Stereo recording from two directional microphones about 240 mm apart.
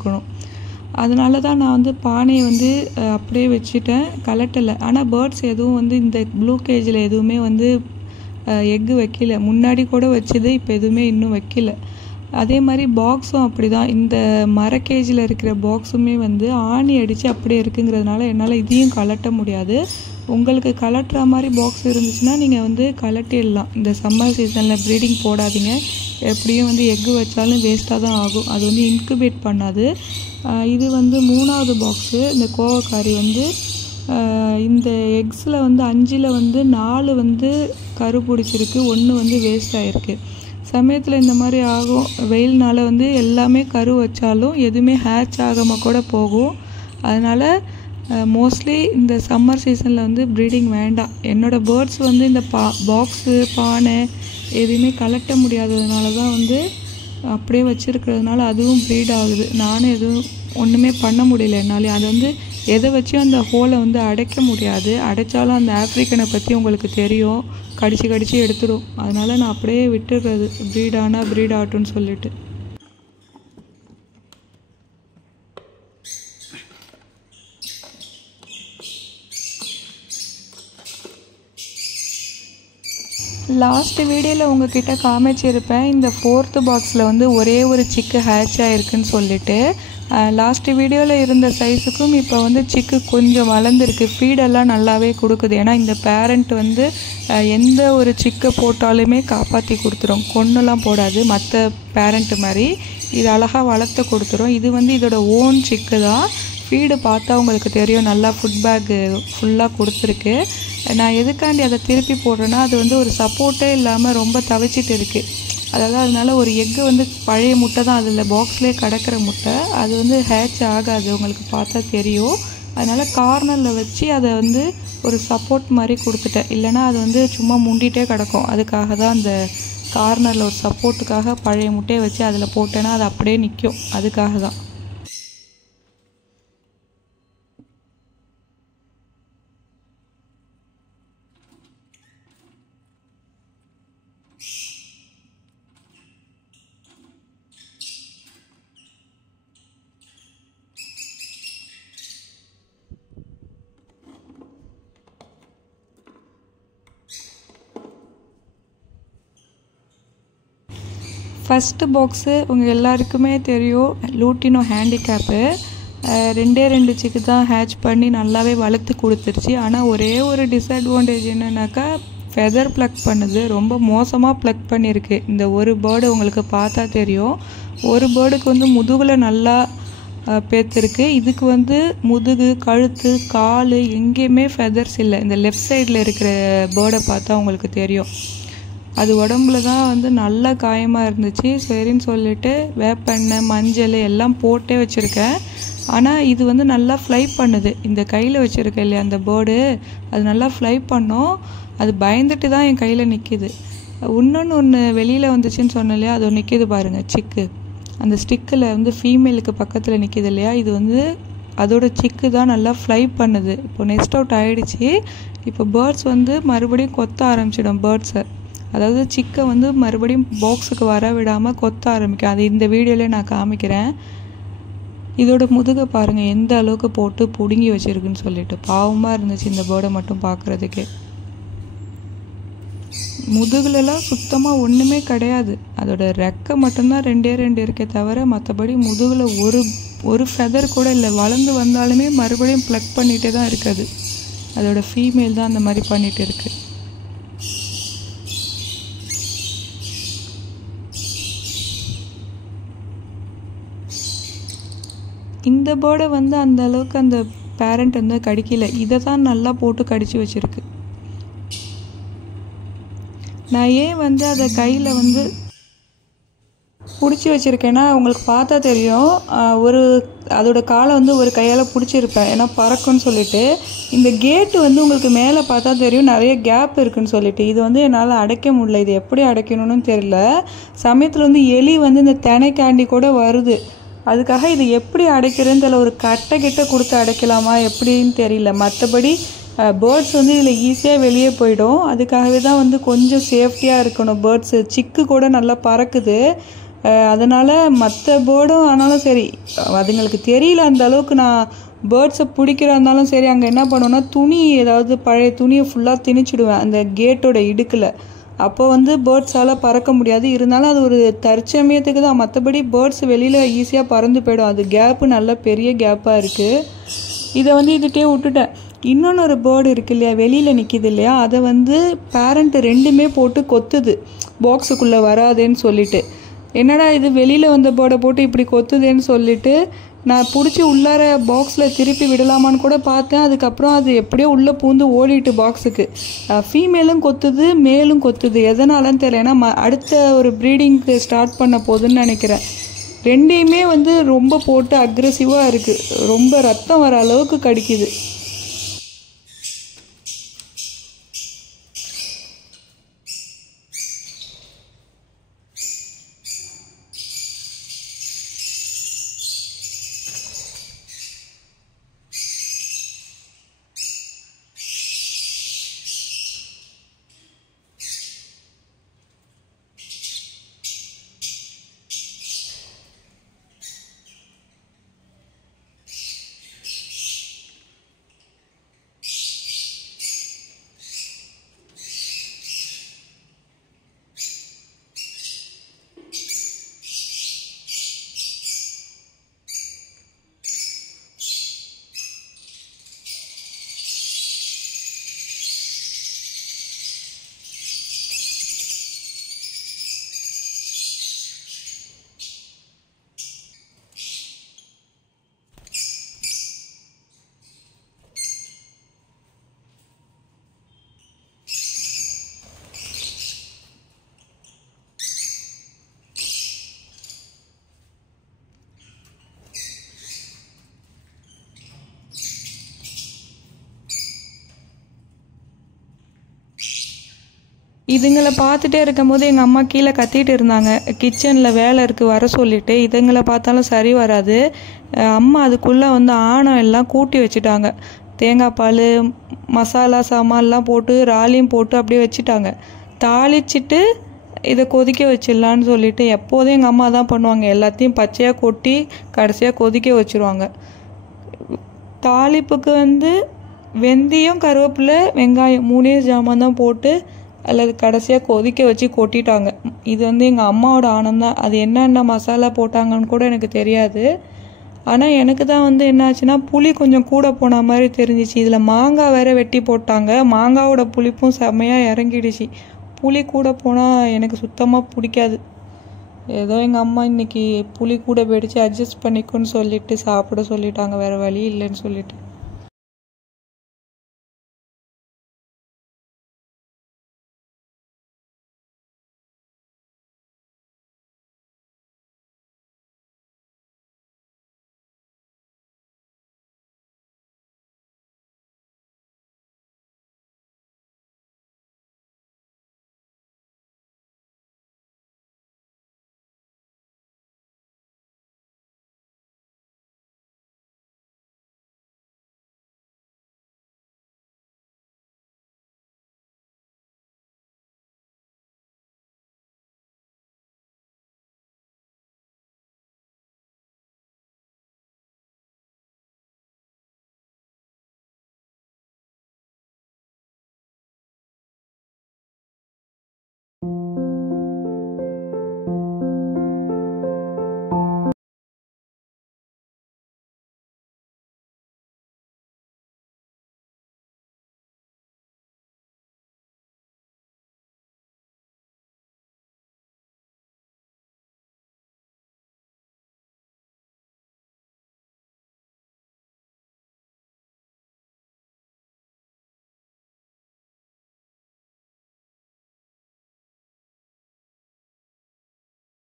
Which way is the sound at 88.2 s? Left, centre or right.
Left.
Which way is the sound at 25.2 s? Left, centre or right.
Left.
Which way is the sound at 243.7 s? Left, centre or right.
Left.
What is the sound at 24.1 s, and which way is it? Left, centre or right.
Speech, left.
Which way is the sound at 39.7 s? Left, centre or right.
Left.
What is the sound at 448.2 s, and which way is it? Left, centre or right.
A woman's voice, left.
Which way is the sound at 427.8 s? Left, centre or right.
Left.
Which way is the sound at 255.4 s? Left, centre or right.
Left.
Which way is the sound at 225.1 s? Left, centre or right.
Left.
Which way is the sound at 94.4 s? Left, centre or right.
Left.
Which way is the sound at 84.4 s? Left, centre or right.
Left.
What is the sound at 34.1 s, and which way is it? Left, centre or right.
Speech, left.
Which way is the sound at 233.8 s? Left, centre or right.
Left.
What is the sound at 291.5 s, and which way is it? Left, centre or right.
Speech, left.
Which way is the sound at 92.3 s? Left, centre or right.
Left.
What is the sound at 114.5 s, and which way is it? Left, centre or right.
Speech, left.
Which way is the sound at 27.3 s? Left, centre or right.
Left.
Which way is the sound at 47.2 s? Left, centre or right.
Left.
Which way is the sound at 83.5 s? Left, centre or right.
Left.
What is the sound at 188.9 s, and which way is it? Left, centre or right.
A woman's voice, left.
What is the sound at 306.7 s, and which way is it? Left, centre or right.
A woman's voice, left.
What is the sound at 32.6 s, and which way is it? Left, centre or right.
Speech, left.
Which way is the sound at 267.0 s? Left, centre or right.
Left.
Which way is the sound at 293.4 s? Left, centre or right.
Left.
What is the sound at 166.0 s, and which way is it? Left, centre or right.
Speech, left.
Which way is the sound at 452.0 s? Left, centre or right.
Left.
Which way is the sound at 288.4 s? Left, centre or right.
Centre.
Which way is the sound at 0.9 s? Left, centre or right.
Left.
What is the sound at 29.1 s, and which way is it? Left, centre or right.
Speech, left.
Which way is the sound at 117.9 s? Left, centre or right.
Left.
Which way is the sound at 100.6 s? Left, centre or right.
Left.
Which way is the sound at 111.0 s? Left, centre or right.
Left.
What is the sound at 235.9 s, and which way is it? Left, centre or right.
A woman's voice, left.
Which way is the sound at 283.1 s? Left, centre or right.
Left.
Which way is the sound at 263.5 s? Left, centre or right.
Left.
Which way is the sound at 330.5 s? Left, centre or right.
Left.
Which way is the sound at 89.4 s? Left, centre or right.
Left.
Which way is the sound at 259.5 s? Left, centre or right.
Left.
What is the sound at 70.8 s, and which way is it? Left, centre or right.
Speech, left.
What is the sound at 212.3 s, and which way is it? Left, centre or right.
Speech, left.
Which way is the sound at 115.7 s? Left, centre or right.
Left.